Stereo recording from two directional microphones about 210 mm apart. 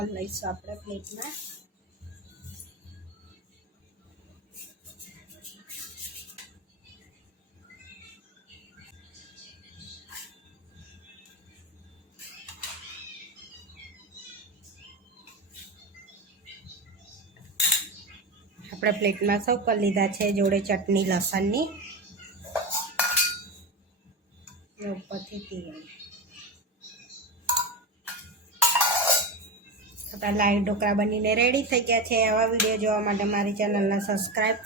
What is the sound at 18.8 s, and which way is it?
A woman's voice, 50° right (ahead or behind).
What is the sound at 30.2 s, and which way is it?
A woman's voice, 40° right (ahead or behind).